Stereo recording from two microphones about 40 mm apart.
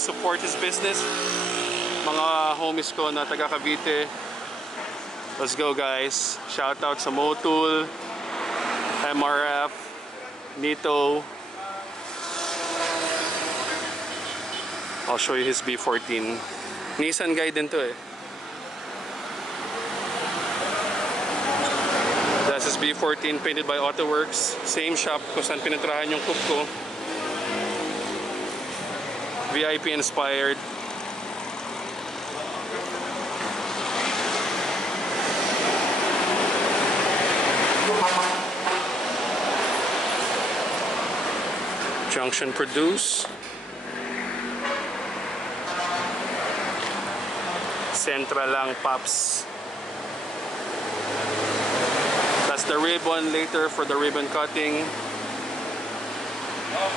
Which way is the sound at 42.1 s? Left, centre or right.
Centre.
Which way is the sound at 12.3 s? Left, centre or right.
Centre.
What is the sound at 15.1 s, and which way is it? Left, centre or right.
Speech, centre.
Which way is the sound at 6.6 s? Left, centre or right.
Centre.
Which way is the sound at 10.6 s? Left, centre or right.
Centre.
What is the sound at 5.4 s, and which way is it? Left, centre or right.
Speech, centre.